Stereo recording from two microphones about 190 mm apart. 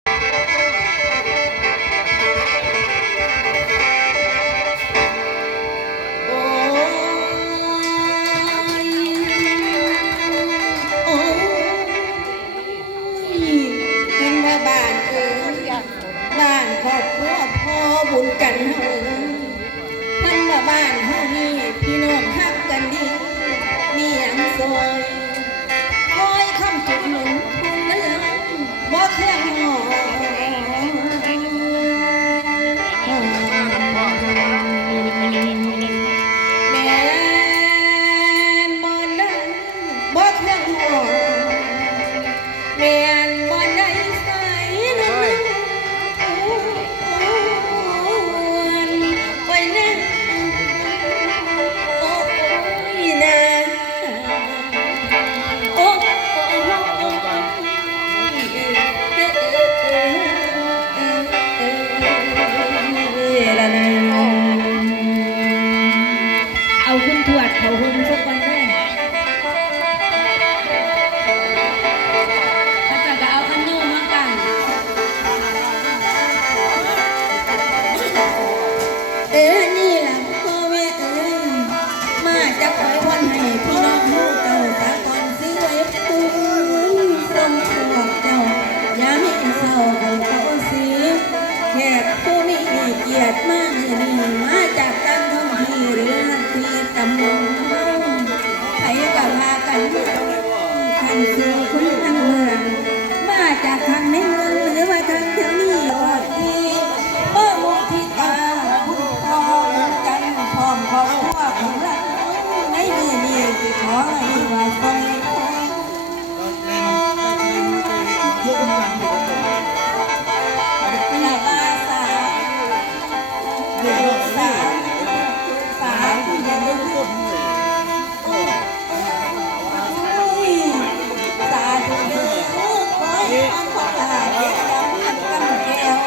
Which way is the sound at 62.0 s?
65° left (ahead or behind).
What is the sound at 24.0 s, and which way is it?
Music, 45° left (ahead or behind).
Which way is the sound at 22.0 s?
40° left (ahead or behind).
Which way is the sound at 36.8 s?
65° left (ahead or behind).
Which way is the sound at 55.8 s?
65° left (ahead or behind).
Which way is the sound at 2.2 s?
45° left (ahead or behind).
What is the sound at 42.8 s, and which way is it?
Music, 65° left (ahead or behind).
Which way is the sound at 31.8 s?
45° left (ahead or behind).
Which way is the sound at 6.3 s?
40° left (ahead or behind).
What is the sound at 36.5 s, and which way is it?
Music, 40° left (ahead or behind).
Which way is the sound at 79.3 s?
60° left (ahead or behind).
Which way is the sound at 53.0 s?
65° left (ahead or behind).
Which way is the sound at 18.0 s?
40° left (ahead or behind).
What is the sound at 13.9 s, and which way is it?
Music, 40° left (ahead or behind).